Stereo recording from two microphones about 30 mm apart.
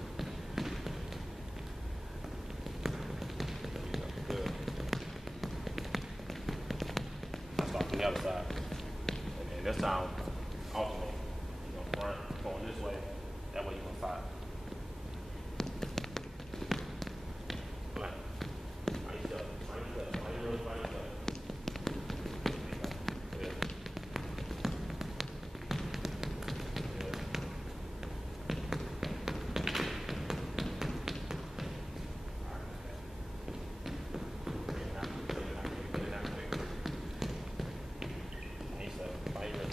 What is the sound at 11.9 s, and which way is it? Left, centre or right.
Clip-clop, centre.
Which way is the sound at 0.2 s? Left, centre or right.
Centre.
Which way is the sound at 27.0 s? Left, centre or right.
Centre.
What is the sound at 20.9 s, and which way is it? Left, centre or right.
Fireworks, centre.